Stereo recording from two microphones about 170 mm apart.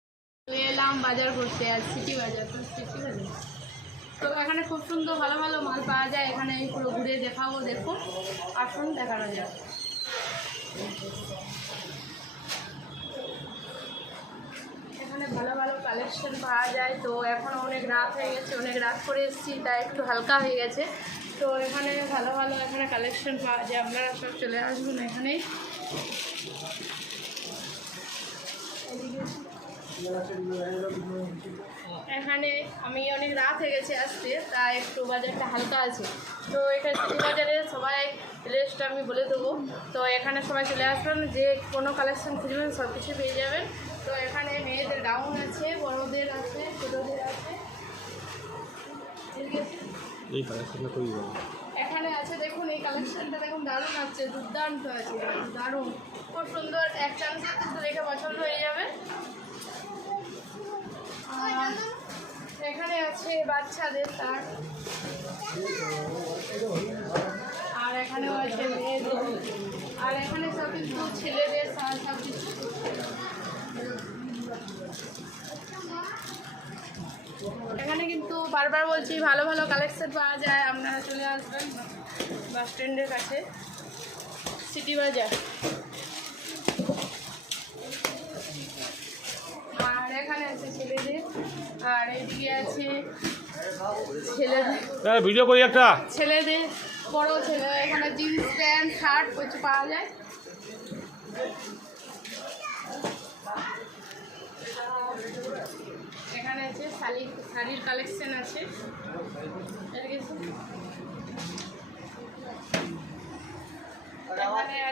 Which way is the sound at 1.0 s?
20° left (ahead or behind).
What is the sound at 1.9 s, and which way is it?
A woman's voice, centre (ahead or behind).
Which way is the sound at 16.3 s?
15° left (ahead or behind).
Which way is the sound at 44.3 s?
15° left (ahead or behind).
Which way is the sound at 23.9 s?
65° right (ahead or behind).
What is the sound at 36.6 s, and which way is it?
A woman's voice, 15° left (ahead or behind).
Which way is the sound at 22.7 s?
35° right (ahead or behind).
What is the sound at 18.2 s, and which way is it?
A woman's voice, centre (ahead or behind).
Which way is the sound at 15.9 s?
35° left (ahead or behind).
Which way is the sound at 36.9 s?
5° left (ahead or behind).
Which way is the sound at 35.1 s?
35° left (ahead or behind).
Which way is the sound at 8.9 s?
20° left (ahead or behind).